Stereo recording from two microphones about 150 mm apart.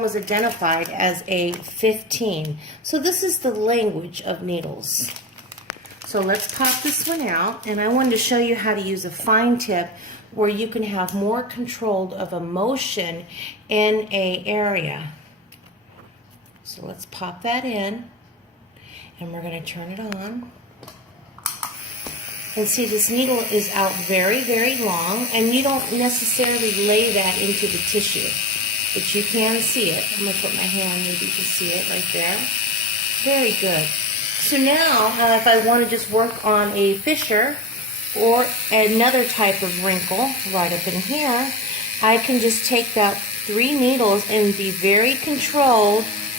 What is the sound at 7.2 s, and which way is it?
Speech, 90° right.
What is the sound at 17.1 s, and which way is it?
Speech, 50° right (ahead or behind).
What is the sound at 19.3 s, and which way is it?
Speech, 55° right (ahead or behind).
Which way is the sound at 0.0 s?
70° right (ahead or behind).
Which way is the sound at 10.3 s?
55° right (ahead or behind).